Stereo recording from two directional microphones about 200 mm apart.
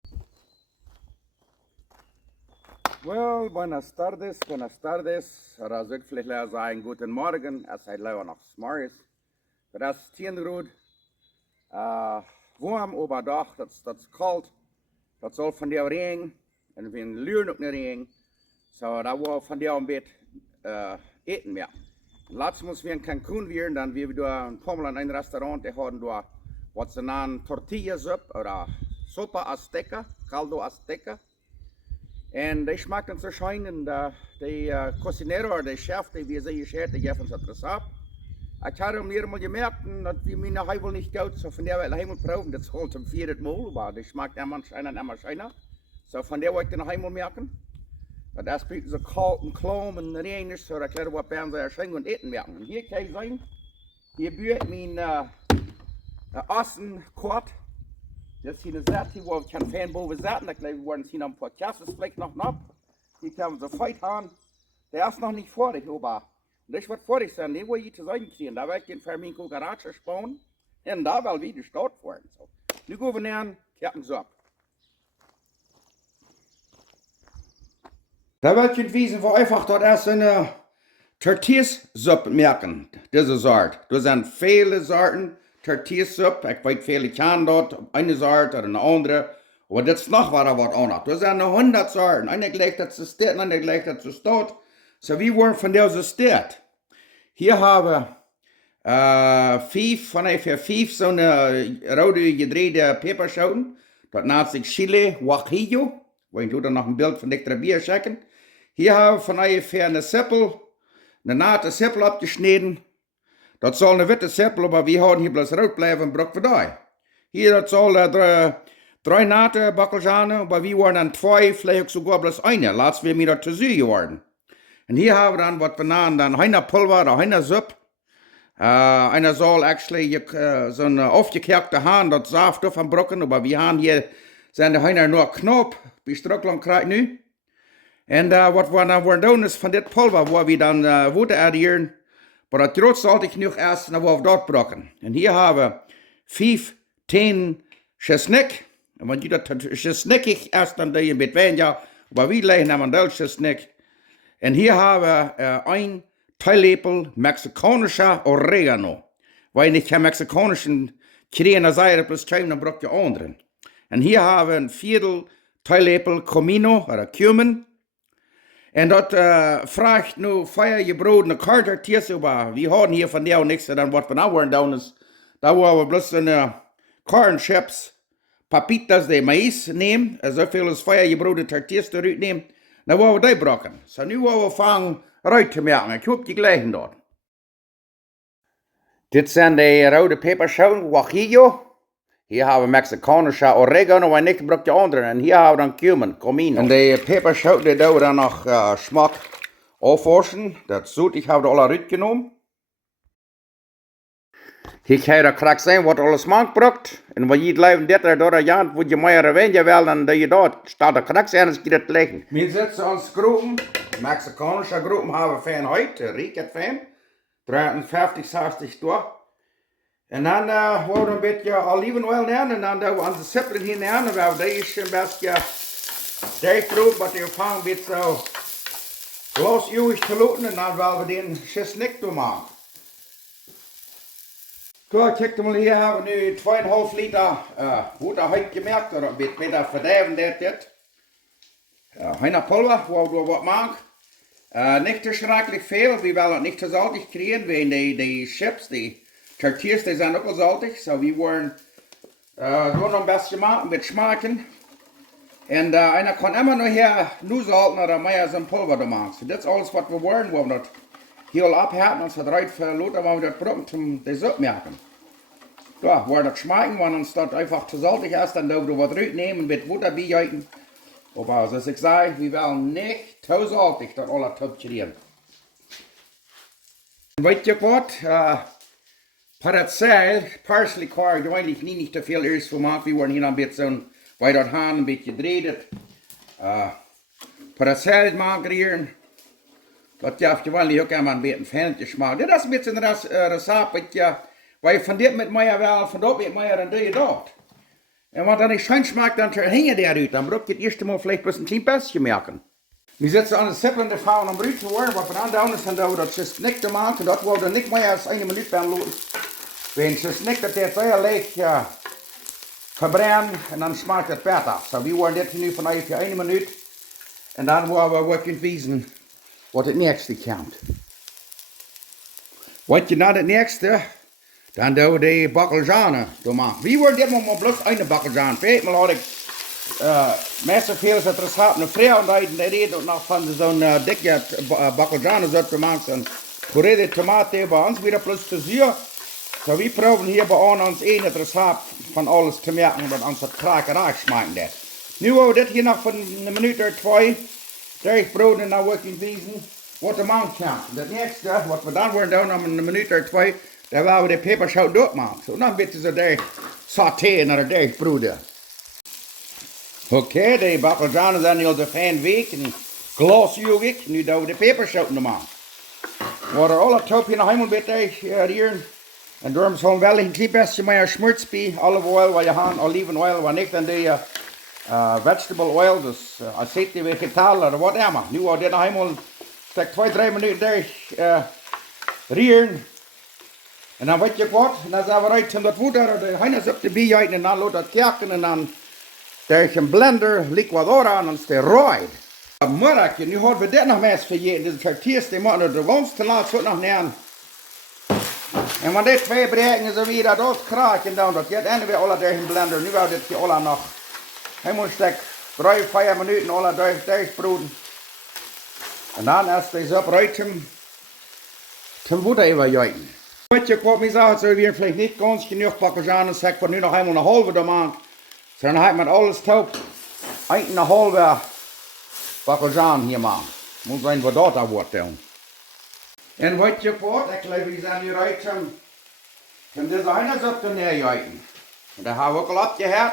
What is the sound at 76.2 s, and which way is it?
Walk, 30° right (ahead or behind).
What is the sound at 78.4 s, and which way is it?
Speech, 25° left (ahead or behind).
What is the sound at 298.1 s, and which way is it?
Speech, 55° left (ahead or behind).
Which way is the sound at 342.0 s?
40° right (ahead or behind).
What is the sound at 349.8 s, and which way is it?
Speech, 55° right (ahead or behind).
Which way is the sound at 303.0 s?
60° right (ahead or behind).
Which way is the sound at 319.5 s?
25° right (ahead or behind).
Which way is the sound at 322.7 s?
35° right (ahead or behind).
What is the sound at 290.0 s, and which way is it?
Speech, 55° left (ahead or behind).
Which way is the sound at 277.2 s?
55° left (ahead or behind).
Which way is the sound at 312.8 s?
15° right (ahead or behind).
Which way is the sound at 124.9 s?
50° left (ahead or behind).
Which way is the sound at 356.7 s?
40° right (ahead or behind).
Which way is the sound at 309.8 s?
10° right (ahead or behind).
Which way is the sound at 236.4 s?
40° left (ahead or behind).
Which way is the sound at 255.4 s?
50° left (ahead or behind).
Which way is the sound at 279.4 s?
55° left (ahead or behind).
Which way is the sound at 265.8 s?
45° left (ahead or behind).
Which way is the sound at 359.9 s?
45° right (ahead or behind).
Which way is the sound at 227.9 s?
Centre (ahead or behind).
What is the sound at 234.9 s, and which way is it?
Speech, 50° left (ahead or behind).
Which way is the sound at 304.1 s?
20° right (ahead or behind).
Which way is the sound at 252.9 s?
40° left (ahead or behind).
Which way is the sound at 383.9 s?
30° right (ahead or behind).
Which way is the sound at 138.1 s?
45° left (ahead or behind).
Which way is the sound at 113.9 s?
40° left (ahead or behind).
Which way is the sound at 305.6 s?
10° right (ahead or behind).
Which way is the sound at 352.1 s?
55° right (ahead or behind).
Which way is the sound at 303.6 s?
40° right (ahead or behind).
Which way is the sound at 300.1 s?
25° left (ahead or behind).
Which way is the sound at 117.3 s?
40° left (ahead or behind).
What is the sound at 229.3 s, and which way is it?
Speech, centre (ahead or behind).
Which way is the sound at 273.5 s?
45° left (ahead or behind).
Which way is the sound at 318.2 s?
60° right (ahead or behind).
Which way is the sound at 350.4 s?
30° right (ahead or behind).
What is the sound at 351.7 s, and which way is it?
Speech, 40° right (ahead or behind).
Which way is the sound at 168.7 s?
45° left (ahead or behind).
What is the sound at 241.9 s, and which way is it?
Speech, 55° left (ahead or behind).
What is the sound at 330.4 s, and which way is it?
Frying, 35° right (ahead or behind).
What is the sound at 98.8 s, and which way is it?
Speech, 40° left (ahead or behind).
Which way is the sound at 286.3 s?
50° left (ahead or behind).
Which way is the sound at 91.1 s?
55° left (ahead or behind).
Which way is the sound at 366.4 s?
35° right (ahead or behind).